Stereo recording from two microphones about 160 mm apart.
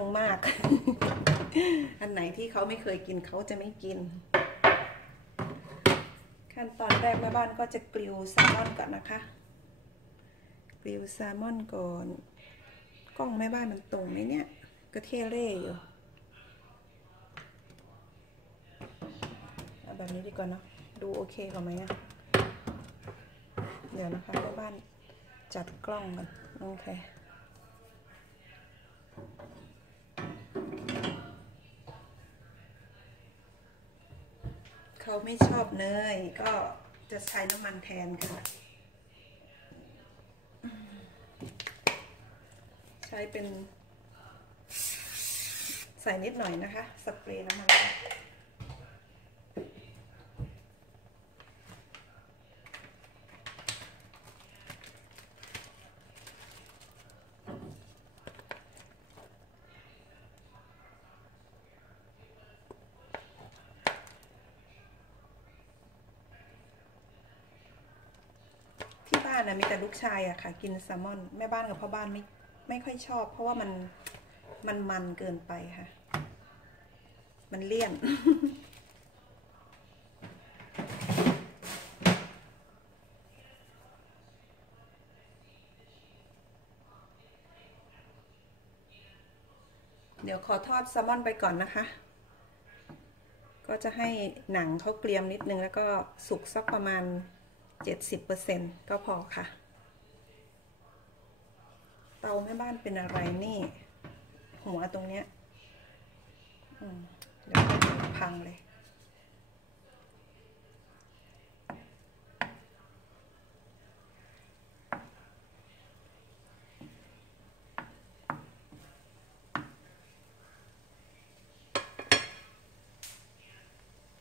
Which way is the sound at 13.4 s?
70° left (ahead or behind).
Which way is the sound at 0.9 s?
35° left (ahead or behind).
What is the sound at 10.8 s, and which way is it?
Speech, 50° left (ahead or behind).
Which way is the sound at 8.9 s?
55° left (ahead or behind).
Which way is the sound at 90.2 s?
70° left (ahead or behind).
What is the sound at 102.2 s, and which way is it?
A woman's voice, 70° left (ahead or behind).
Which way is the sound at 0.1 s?
40° left (ahead or behind).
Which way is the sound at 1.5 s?
45° left (ahead or behind).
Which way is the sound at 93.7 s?
75° left (ahead or behind).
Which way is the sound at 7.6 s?
40° left (ahead or behind).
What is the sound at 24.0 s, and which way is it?
Speech, 25° left (ahead or behind).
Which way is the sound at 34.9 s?
75° left (ahead or behind).